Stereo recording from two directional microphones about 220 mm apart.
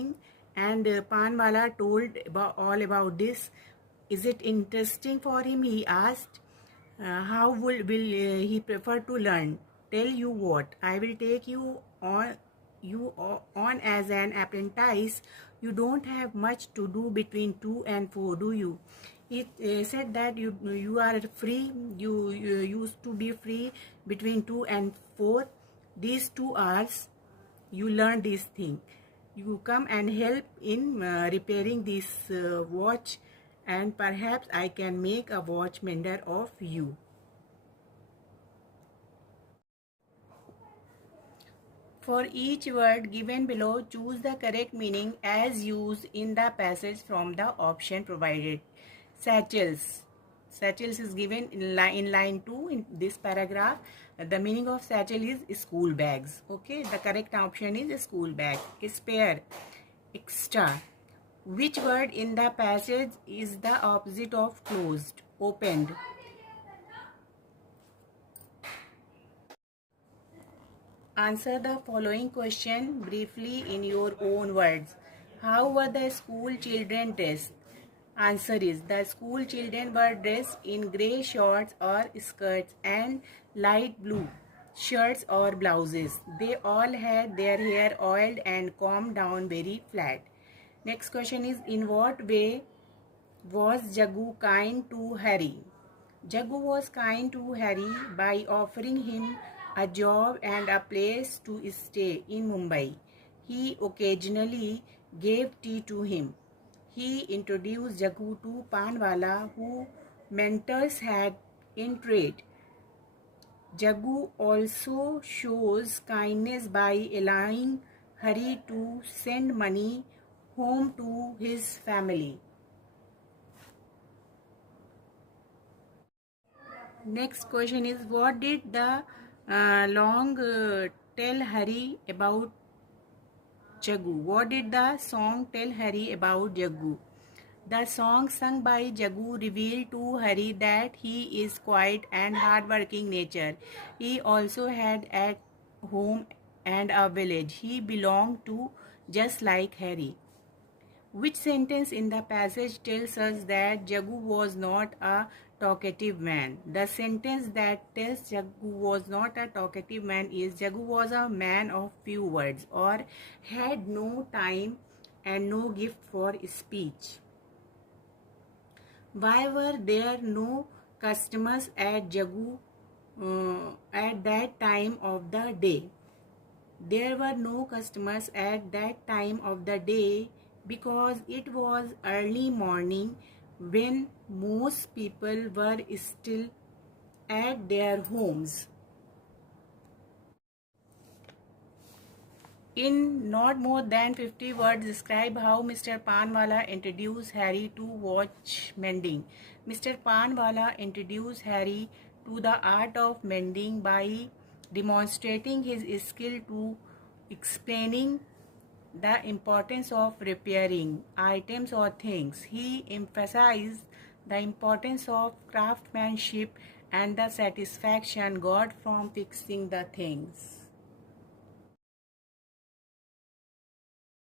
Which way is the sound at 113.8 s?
50° left (ahead or behind).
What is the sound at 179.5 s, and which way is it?
Speech, 50° left (ahead or behind).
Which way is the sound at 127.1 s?
50° left (ahead or behind).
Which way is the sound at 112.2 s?
50° left (ahead or behind).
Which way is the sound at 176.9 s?
50° left (ahead or behind).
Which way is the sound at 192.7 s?
45° left (ahead or behind).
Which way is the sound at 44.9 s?
45° left (ahead or behind).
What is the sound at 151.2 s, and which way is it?
A woman's voice, 45° left (ahead or behind).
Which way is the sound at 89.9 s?
50° left (ahead or behind).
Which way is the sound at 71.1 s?
45° left (ahead or behind).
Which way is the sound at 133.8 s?
50° left (ahead or behind).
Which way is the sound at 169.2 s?
50° left (ahead or behind).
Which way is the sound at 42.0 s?
45° left (ahead or behind).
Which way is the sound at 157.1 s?
45° left (ahead or behind).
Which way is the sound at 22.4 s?
50° left (ahead or behind).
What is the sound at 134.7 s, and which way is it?
A woman's voice, 50° left (ahead or behind).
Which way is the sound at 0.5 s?
50° left (ahead or behind).